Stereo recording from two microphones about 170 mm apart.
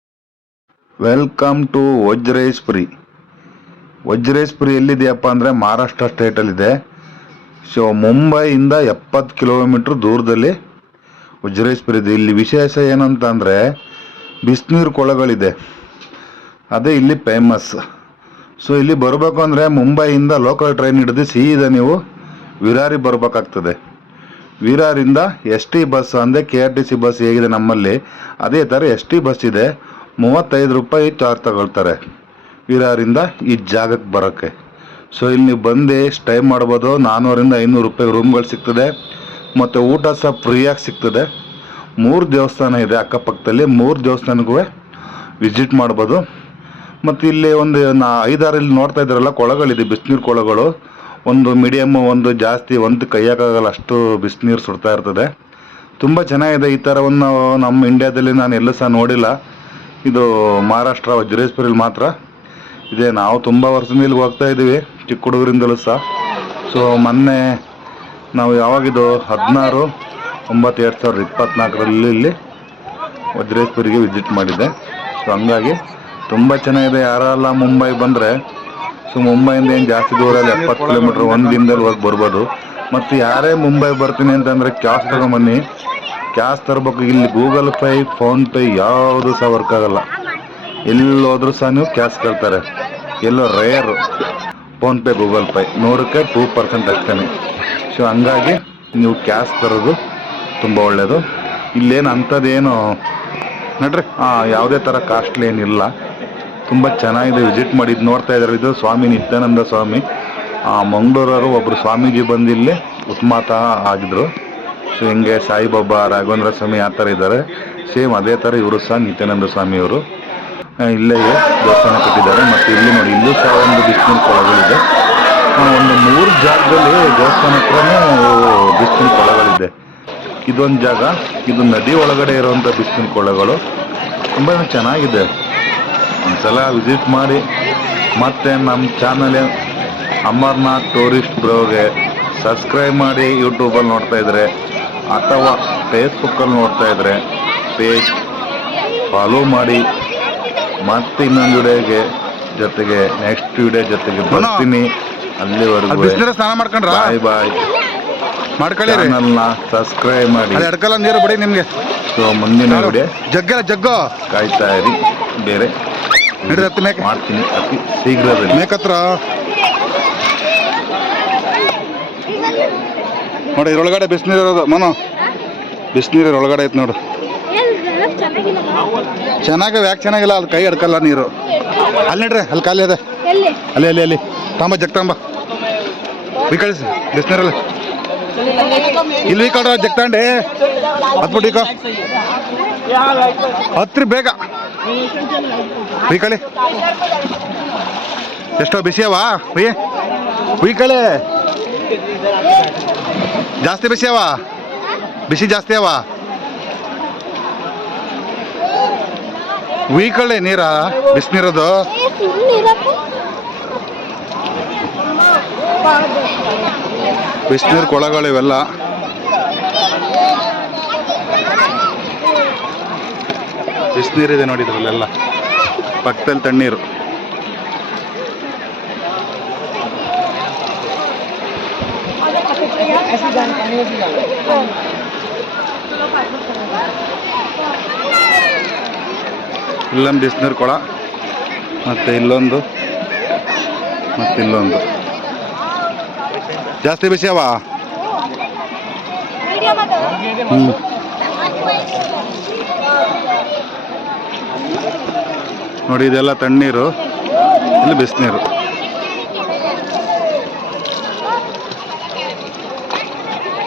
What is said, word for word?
Welcome to ವಜ್ರೇಶ್ಪುರಿ. ವಜ್ರೇಶ್ಪುರಿ ಎಲ್ಲಿದೆಯಪ್ಪ ಅಂದರೆ Maharashtra ಸ್ಟೇಟಲ್ಲಿದೆ. So ಮುಂಬೈಯಿಂದ ಎಪ್ಪತ್ತು kilometre ದೂರದಲ್ಲಿ ವಜ್ರೇಶ್ಪುರಿ ಇದೆ. ಇಲ್ಲಿ ವಿಶೇಷ ಏನಂತ ಅಂದರೆ ಬಿಸಿನೀರು ಕೊಳಗಳಿದೆ, ಅದೇ ಇಲ್ಲಿ ಫೇಮಸ್. ಸೊ ಇಲ್ಲಿ ಬರಬೇಕು ಅಂದರೆ ಮುಂಬೈಯಿಂದ ಲೋಕಲ್ ಟ್ರೈನ್ ಹಿಡಿದು ಸೀದಾ ನೀವು ವಿರಾರಿ ಬರಬೇಕಾಗ್ತದೆ. ವಿರಾರಿಂದ ಎಸ್ ಟಿ ಬಸ್ ಅಂದರೆ K R T C bus ಹೇಗಿದೆ ನಮ್ಮಲ್ಲಿ, ಅದೇ ಥರ ಎಸ್ ಟಿ ಬಸ್ ಇದೆ. ಮೂವತ್ತೈದು ರೂಪಾಯಿ ಚಾರ್ಜ್ ತಗೊಳ್ತಾರೆ ವಿರಾರಿಂದ ಈ ಜಾಗಕ್ಕೆ ಬರೋಕ್ಕೆ. ಸೊ ಇಲ್ಲಿ ನೀವು ಬಂದು ಸ್ಟೇ ಮಾಡ್ಬೋದು. ನಾನ್ನೂರಿಂದ ಐನೂರು ರೂಪಾಯಿ ರೂಮ್ಗಳು ಸಿಗ್ತದೆ ಮತ್ತು ಊಟ ಸಹ ಫ್ರೀಯಾಗಿ ಸಿಗ್ತದೆ. ಮೂರು ದೇವಸ್ಥಾನ ಇದೆ ಅಕ್ಕಪಕ್ಕದಲ್ಲಿ, ಮೂರು ದೇವಸ್ಥಾನಕ್ಕೂ ವಿಸಿಟ್ ಮಾಡ್ಬೋದು. ಮತ್ತು ಇಲ್ಲಿ ಒಂದು ನಾ ಐದಾರು ಇಲ್ಲಿ ನೋಡ್ತಾ ಇದ್ದಾರಲ್ಲ ಕೊಳಗಳಿದೆ, ಬಿಸಿನೀರು ಕೊಳಗಳು. ಒಂದು ಮೀಡಿಯಮ್, ಒಂದು ಜಾಸ್ತಿ, ಒಂದು ಕೈಯಾಕಾಗಲ್ಲ ಅಷ್ಟು ಬಿಸಿನೀರು ಸುಡ್ತಾ ಇರ್ತದೆ. ತುಂಬ ಚೆನ್ನಾಗಿದೆ. ಈ ಥರವನ್ನು ನಮ್ಮ ಇಂಡಿಯಾದಲ್ಲಿ ನಾನು ಎಲ್ಲೂ ಸಹ ನೋಡಿಲ್ಲ. ಇದು ಮಹಾರಾಷ್ಟ್ರ ವಜ್ರೇಶ್ಪುರಿಲಿ ಮಾತ್ರ ಇದೆ. ನಾವು ತುಂಬ ವರ್ಷದಿಂದ ಇಲ್ಲಿ ಹೋಗ್ತಾ ಇದ್ದೀವಿ, ಚಿಕ್ಕ ಹುಡುಗರಿಂದಲೂ ಸಹ. ಸೊ ಮೊನ್ನೆ ನಾವು ಯಾವಾಗಿದು ಹದಿನಾರು ಒಂಬತ್ತು ಎರಡು ಸಾವಿರದ ಇಪ್ಪತ್ತ್ನಾಲ್ಕರಲ್ಲಿ ಇಲ್ಲಿ ವಜ್ರೇಶ್ಪುರಿಗೆ ವಿಸಿಟ್ ಮಾಡಿದ್ದೆ. ಸೊ ಹಂಗಾಗಿ ತುಂಬ ಚೆನ್ನಾಗಿದೆ. ಯಾರೆಲ್ಲ ಮುಂಬೈ ಬಂದರೆ ಸೊ ಮುಂಬೈಯಿಂದ ಏನು ಜಾಸ್ತಿ ದೂರ ಇಲ್ಲ, ಎಪ್ಪತ್ತು ಕಿಲೋಮೀಟ್ರ್ ಒಂದು ದಿನದಲ್ಲಿ ಹೋಗಿ ಬರ್ಬೋದು. ಮತ್ತು ಯಾರೇ ಮುಂಬೈ ಬರ್ತೀನಿ ಅಂತಂದರೆ ಕ್ಯಾಶ್ ತಗೊಂಬನ್ನಿ. ಕ್ಯಾಶ್ ತರಬೇಕು. ಇಲ್ಲಿ ಗೂಗಲ್ ಪೇ, ಫೋನ್ಪೇ ಯಾವುದು ಸಹ ವರ್ಕ್ ಆಗೋಲ್ಲ. ಎಲ್ಲೋದ್ರೂ ಸಹ ನೀವು ಕ್ಯಾಶ್ ಕೇಳ್ತಾರೆ. ಎಲ್ಲೋ ರೇರು ಫೋನ್ಪೇ, ಗೂಗಲ್ ಪೇ ನೂರಕ್ಕೆ ಟೂ ಪರ್ಸೆಂಟ್ ಅಷ್ಟೇ. ಸೊ ಹಂಗಾಗಿ ನೀವು ಕ್ಯಾಶ್ ತರೋದು ತುಂಬ ಒಳ್ಳೆಯದು. ಇಲ್ಲೇನು ಅಂಥದ್ದೇನು ನಡ್ರಿ ಹಾಂ ಯಾವುದೇ ಥರ ಕಾಸ್ಟ್ಲಿ ಏನಿಲ್ಲ. ತುಂಬ ಚೆನ್ನಾಗಿದೆ. ವಿಸಿಟ್ ಮಾಡಿ ಇದು ನೋಡ್ತಾ ಇದ್ದಾರೆ. ಇದು ಸ್ವಾಮಿ ನಿತ್ಯಾನಂದ ಸ್ವಾಮಿ, ಮಂಗಳೂರವರು ಒಬ್ಬರು ಸ್ವಾಮೀಜಿ ಬಂದಿಲ್ಲಿ ಉತ್ಮಾತ ಆಗಿದ್ರು. ಸೊ ಹಿಂಗೆ ಸಾಯಿಬಾಬಾ, ರಾಘವೇಂದ್ರ ಸ್ವಾಮಿ ಆ ಥರ ಇದ್ದಾರೆ. ಸೇಮ್ ಅದೇ ಥರ ಇವರು ಸಹ ನಿತ್ಯಾನಂದ ಸ್ವಾಮಿಯವರು ಇಲ್ಲೇ ದೇವಸ್ಥಾನ ಕಟ್ಟಿದ್ದಾರೆ. ಮತ್ತು ಇಲ್ಲಿ ನೋಡಿ, ಇಲ್ಲೂ ಸಹ ಒಂದು ಬಿಸಿನೀರು ಕೊಳಗಳಿದೆ. ಒಂದು ಮೂರು ಜಾಗದಲ್ಲಿ ದೇವಸ್ಥಾನ ಹತ್ರನೇ ಬಿಸಿನೀರು ಕೊಳಗಳಿದೆ. ಇದೊಂದು ಜಾಗ, ಇದು ನದಿ ಒಳಗಡೆ ಇರುವಂಥ ಬಿಸಿನೀರು ಕೊಳಗಳು. ತುಂಬ ಚೆನ್ನಾಗಿದೆ. ಒಂದ್ಸಲ ವಿಸಿಟ್ ಮಾಡಿ. ಮತ್ತು ನಮ್ಮ ಚಾನಲ್ ಅಮರ್ನಾಥ್ ಟೂರಿಸ್ಟ್ ಬ್ಲಾಗ್ಗೆ ಸಬ್ಸ್ಕ್ರೈಬ್ ಮಾಡಿ. ಯೂಟ್ಯೂಬಲ್ಲಿ ನೋಡ್ತಾ ಇದ್ದರೆ ಅಥವಾ ಫೇಸ್ಬುಕ್ಕಲ್ಲಿ ನೋಡ್ತಾ ಇದ್ದರೆ ಪೇಜ್ ಫಾಲೋ ಮಾಡಿ. ಮತ್ತು ಇನ್ನೊಂದು ವಿಡಿಯೋಗೆ ಜೊತೆಗೆ ನೆಕ್ಸ್ಟ್ ವಿಡಿಯೋ ಜೊತೆಗೆ ಬರ್ತೀನಿ. ಅಲ್ಲಿವರೆಗೂ ಸ್ನಾನ ಮಾಡ್ಕೊಂಡ್ರೆ ಬಾಯ್ ಬಾಯ್. ಮಾಡ್ಕೊಳ್ಳಿ, ಚಾನಲ್ನ ಸಬ್ಸ್ಕ್ರೈಬ್ ಮಾಡಿ. ಎಡ್ಕಲ್ಲ ನೀರು ಬಿಡಿ ನಿಮಗೆ. ಸೊ ಮುಂದಿನ ವಿಡಿಯೋ ಜಗ್ಗಲ್ಲ ಜಗ್ಗೋ ಕಾಯ್ತಾ ಇರಿ. ಬೇರೆ ಮಾಡ್ತೀನಿ ಅತಿ ಶೀಘ್ರದಲ್ಲಿ. ಮೇಕತ್ರ ನೋಡಿ, ಇದ್ರೊಳಗಡೆ ಬಿಸಿನೀರು ಇರೋದು. ಮನೋ ಬಿಸಿನೀರು ಒಳಗಡೆ ಐತೆ ನೋಡು. ಚೆನ್ನಾಗಿ ಯಾಕೆ ಚೆನ್ನಾಗಿಲ್ಲ, ಅಲ್ಲಿ ಕೈ ಅಡ್ಕಲ್ಲ ನೀರು. ಅಲ್ಲಿ ನೋಡ್ರಿ, ಅಲ್ಲಿ ಖಾಲಿ ಅದೆ. ಅಲ್ಲಿ ಅಲ್ಲಿ ಅಲ್ಲಿ ತಾಂಬ ಜಗ್ ತಾಂಬ ಈ ಕಳಿಸಿ ಬಿಸಿನೀರಲ್ಲಿ. ಇಲ್ಲಿ ಈ ಕಡೆ ಜಗ್ ತಾಂಡೆ ಹತ್ಬಿಟ್ಟು ಈಗ ಹತ್ರಿ ಬೇಗ ಹುಯ್ಕಳಿ. ಎಷ್ಟೋ ಬಿಸಿಯವಾ ಹುಯ್ ಹುಯ್ಕಳಿ. ಜಾಸ್ತಿ ಬಿಸಿ ಅವ, ಬಿಸಿ ಜಾಸ್ತಿ ಅವ. ಹುಯ್ಕಳಿ ನೀರ, ಬಿಸಿನೀರದು. ಬಿಸಿನೀರು ಕೊಳಗಳು ಇವೆಲ್ಲ. ಬಿಸಿನೀರಿದೆ ನೋಡಿದ್ರಲ್ಲೆಲ್ಲ, ಪಕ್ಕದಲ್ಲಿ ತಣ್ಣೀರು. ಇಲ್ಲೊಂದು ಬಿಸಿನೀರು ಕೊಳ, ಮತ್ತೆ ಇಲ್ಲೊಂದು, ಮತ್ತಿಲ್ಲೊಂದು. ಜಾಸ್ತಿ ಬಿಸಿ ಅವ. ಹ್ಞೂ ನೋಡಿ, ಇದೆಲ್ಲ ತಣ್ಣೀರು, ಇಲ್ಲಿ ಬಿಸಿನೀರು.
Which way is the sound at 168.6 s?
20° right (ahead or behind).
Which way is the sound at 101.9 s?
10° left (ahead or behind).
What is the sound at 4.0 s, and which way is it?
A man's voice, 15° left (ahead or behind).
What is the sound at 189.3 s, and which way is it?
Speech, centre (ahead or behind).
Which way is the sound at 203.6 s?
5° right (ahead or behind).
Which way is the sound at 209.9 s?
Centre (ahead or behind).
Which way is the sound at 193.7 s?
15° right (ahead or behind).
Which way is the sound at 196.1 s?
15° right (ahead or behind).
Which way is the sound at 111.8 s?
15° left (ahead or behind).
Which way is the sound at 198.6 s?
10° right (ahead or behind).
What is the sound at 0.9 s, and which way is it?
A man's voice, 20° left (ahead or behind).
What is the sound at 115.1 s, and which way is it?
Speech, 15° left (ahead or behind).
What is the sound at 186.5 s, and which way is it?
Speech, centre (ahead or behind).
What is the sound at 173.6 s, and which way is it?
Speech, 5° right (ahead or behind).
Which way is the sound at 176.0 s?
Centre (ahead or behind).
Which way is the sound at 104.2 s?
15° left (ahead or behind).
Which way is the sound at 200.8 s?
20° right (ahead or behind).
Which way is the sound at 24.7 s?
20° left (ahead or behind).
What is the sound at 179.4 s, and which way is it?
A man's voice, 30° right (ahead or behind).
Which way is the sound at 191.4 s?
15° right (ahead or behind).